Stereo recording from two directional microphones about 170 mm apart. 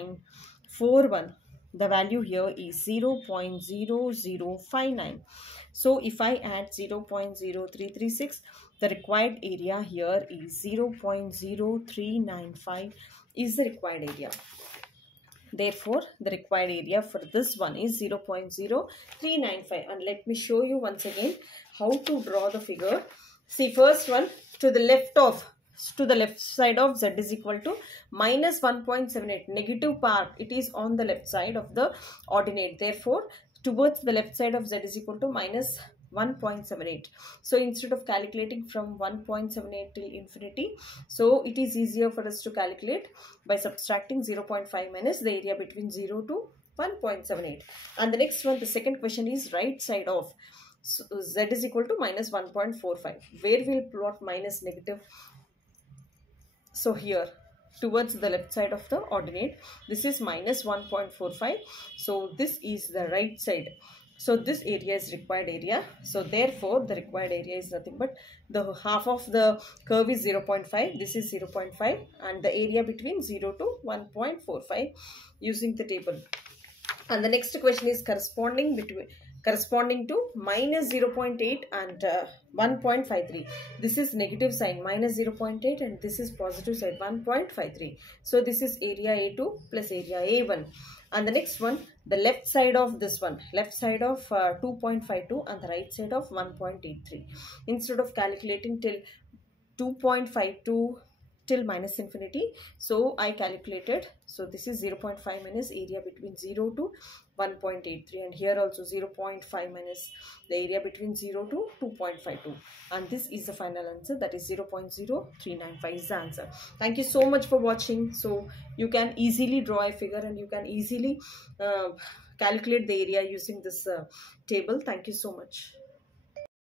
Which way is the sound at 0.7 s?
35° left (ahead or behind).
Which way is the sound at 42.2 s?
25° left (ahead or behind).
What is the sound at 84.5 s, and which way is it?
Speech, 25° left (ahead or behind).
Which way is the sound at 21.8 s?
30° left (ahead or behind).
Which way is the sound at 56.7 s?
25° left (ahead or behind).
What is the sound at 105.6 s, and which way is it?
Speech, 25° left (ahead or behind).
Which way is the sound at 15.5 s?
35° left (ahead or behind).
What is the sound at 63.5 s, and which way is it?
Speech, 20° left (ahead or behind).